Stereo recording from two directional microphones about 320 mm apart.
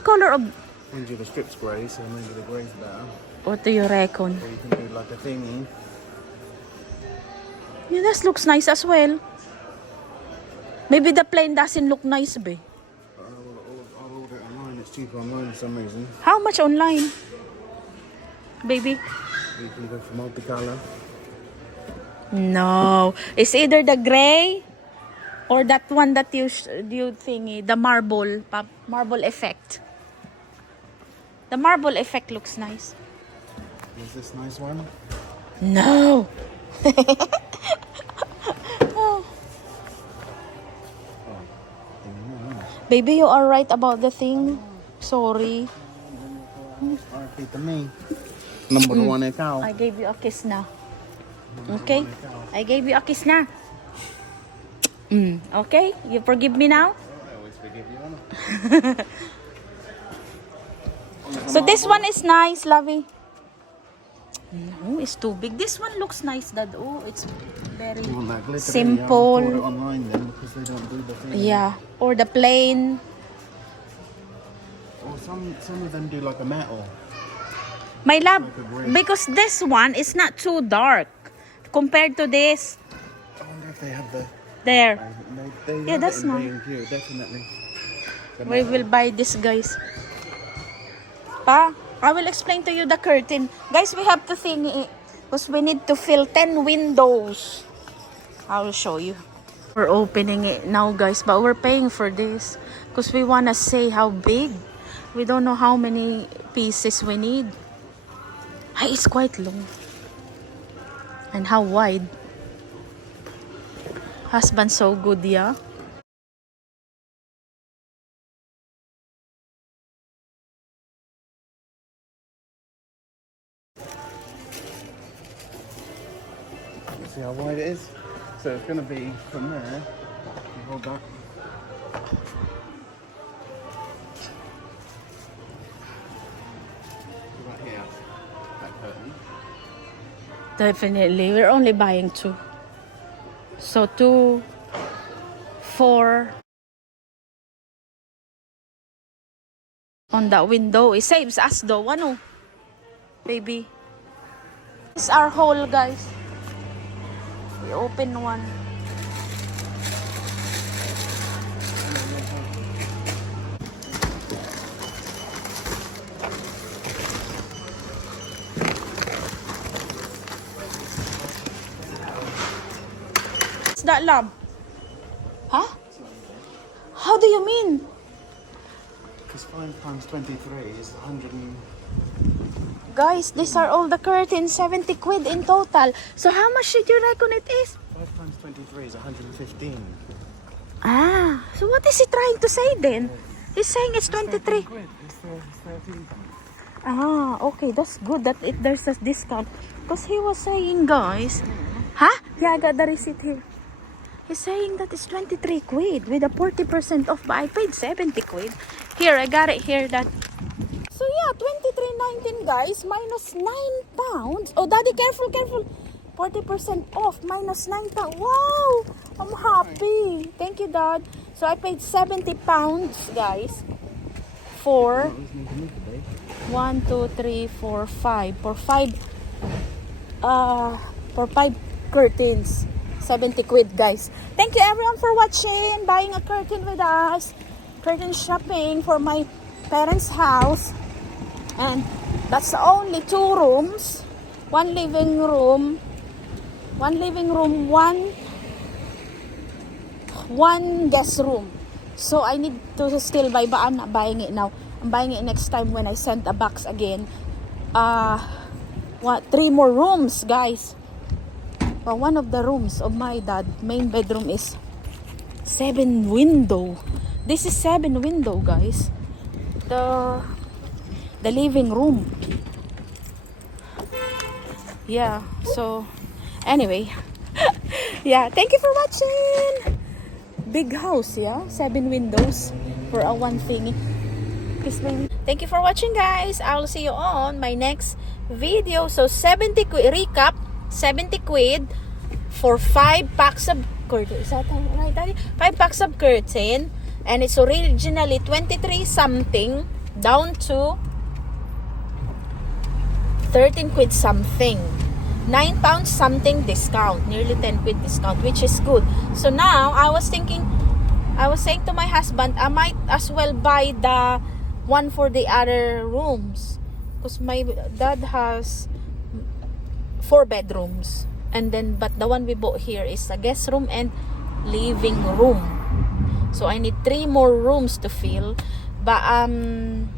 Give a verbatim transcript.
Color of... I'm do the strips grey, so maybe the grey's better. What do you reckon? Or you can do like a thingy. Yeah, this looks nice as well. Maybe the plain doesn't look nice, be. I'll, I'll, I'll order it online. It's cheaper online for some reason. How much online, baby? You can go for multicolour. No, it's either the grey or that one that you you thingy, the marble, marble effect. The marble effect looks nice. Is this nice one? No. Oh. Baby, you are right about the thing. Sorry. Okay, to me. Number mm. one ikaw. I gave you a kiss na. Okay? I gave you a kiss na. Mm. Okay? You forgive me now? I always forgive you. So this one is nice, Lovey. No, it's too big. This one looks nice, Dad. Oh, it's very simple. Yeah, online then because they don't do the thing. Yeah, or the plain. Or some some of them do like a metal. My love, like because this one is not too dark compared to this. I wonder if they have the there. They, they yeah, that's not. Definitely. We will buy this, guys. Pa, I will explain to you the curtain. Guys, we have to think it because we need to fill ten windows. I will show you. We're opening it now, guys, but we're paying for this because we want to say how big. We don't know how many pieces we need. Ay, it's quite long. And how wide. Husband so good, yeah. See how wide it is? So it's going to be from there. Hold that. Right here. That curtain. Definitely. We're only buying two. So two, four. On that window. It saves us though. Ano? Baby. This is our hole, guys. We open one. What's that lamp? Huh? How do you mean? Because five times twenty-three is one hundred and... Guys, these are all the curtains, seventy quid in total. So how much did you reckon it is? five times twenty-three is one hundred and fifteen. Ah, so what is he trying to say then? He's saying it's twenty-three. It's thirty. Ah, okay, that's good that it, there's a discount. Because he was saying, guys, huh? Yeah, I got the receipt here. He's saying that it's twenty-three quid with a forty percent off, but I paid seventy quid. Here, I got it here. That. So yeah, twenty-three nineteen, guys, minus nine pounds. Oh, Daddy, careful, careful. forty percent off, minus nine pounds. Wow, I'm happy. Thank you, Dad. So I paid seventy pounds, guys, for one, two, three, four, five. For five, uh, for five curtains. seventy quid, guys. Thank you, everyone, for watching. Buying a curtain with us. Curtain shopping for my parents' house. And that's only two rooms. One living room. One living room, one one guest room. So I need to still buy, but I'm not buying it now. I'm buying it next time when I send a box again. Uh, what, three more rooms, guys. But one of the rooms of my dad, main bedroom, is seven window. This is seven window, guys. The the living room. Yeah, so anyway, yeah, thank you for watching. Big house, yeah, seven windows for a one thingy. Thank you for watching, guys. I will see you on my next video. So seventy quid recap, seventy quid for five packs of curtain. Is that right, Daddy? Five packs of curtain, and it's originally twenty-three something down to thirteen quid something. nine pounds something discount, nearly ten quid discount, which is good. So now I was thinking, I was saying to my husband, I might as well buy the one for the other rooms, because my dad has four bedrooms, and then but the one we bought here is a guest room and living room. So I need three more rooms to fill, but um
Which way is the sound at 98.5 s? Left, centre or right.
Centre.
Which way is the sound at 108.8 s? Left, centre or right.
Centre.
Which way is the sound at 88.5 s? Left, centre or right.
Centre.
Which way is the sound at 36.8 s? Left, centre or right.
Centre.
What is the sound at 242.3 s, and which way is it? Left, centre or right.
A woman's voice, centre.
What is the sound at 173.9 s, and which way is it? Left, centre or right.
Speech, centre.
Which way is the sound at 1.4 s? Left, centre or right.
Left.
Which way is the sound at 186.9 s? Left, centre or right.
Right.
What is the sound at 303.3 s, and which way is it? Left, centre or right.
A woman's voice, centre.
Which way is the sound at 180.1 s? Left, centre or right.
Centre.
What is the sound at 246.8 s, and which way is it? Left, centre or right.
A woman's voice, centre.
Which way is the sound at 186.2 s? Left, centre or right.
Right.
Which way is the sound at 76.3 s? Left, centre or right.
Right.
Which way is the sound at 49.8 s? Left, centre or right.
Right.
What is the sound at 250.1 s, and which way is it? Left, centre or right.
A woman's voice, centre.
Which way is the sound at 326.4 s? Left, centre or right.
Centre.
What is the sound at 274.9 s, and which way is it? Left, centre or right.
A woman's voice, centre.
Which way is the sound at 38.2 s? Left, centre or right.
Centre.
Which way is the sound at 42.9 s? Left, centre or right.
Centre.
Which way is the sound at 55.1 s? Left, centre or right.
Right.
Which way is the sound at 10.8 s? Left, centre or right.
Centre.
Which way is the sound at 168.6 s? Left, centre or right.
Right.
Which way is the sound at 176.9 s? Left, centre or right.
Centre.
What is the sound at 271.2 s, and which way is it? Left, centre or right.
A woman's voice, centre.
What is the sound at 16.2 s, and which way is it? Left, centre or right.
Speech, centre.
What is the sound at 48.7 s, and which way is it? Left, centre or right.
A woman's voice, right.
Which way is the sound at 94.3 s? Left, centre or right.
Centre.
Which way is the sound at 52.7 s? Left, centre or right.
Right.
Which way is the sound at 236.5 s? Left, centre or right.
Centre.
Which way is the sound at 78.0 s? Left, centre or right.
Centre.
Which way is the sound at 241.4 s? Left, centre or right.
Centre.